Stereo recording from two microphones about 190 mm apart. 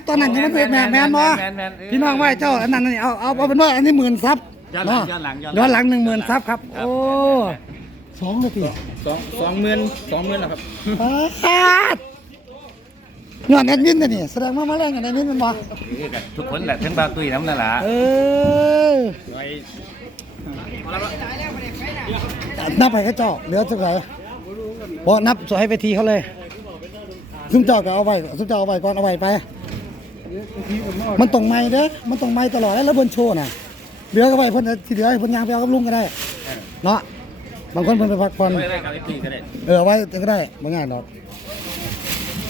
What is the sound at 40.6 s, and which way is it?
Speech, 50° left (ahead or behind).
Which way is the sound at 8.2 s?
40° left (ahead or behind).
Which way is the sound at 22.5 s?
35° left (ahead or behind).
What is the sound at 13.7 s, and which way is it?
Speech, 20° left (ahead or behind).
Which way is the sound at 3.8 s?
30° left (ahead or behind).